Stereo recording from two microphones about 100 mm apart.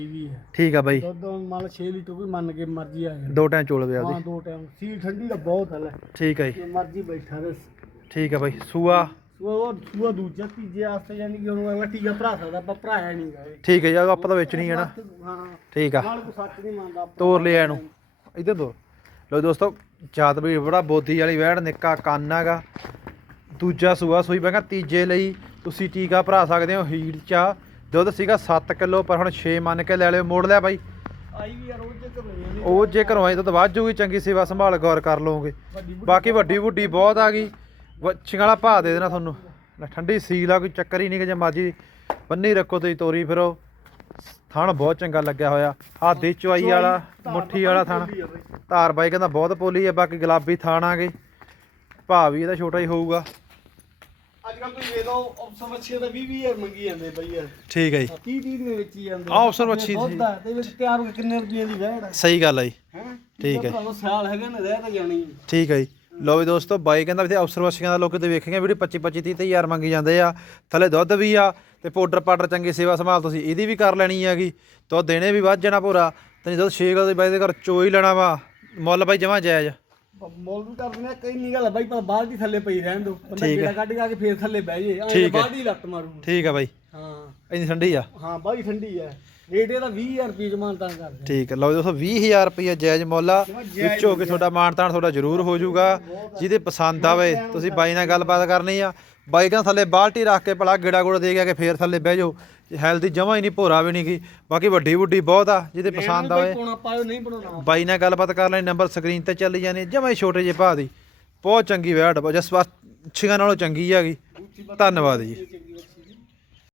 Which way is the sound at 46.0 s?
20° right (ahead or behind).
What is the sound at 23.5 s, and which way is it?
Speech, 40° right (ahead or behind).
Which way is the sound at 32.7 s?
35° right (ahead or behind).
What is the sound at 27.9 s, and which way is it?
Speech, 35° right (ahead or behind).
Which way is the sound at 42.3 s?
45° right (ahead or behind).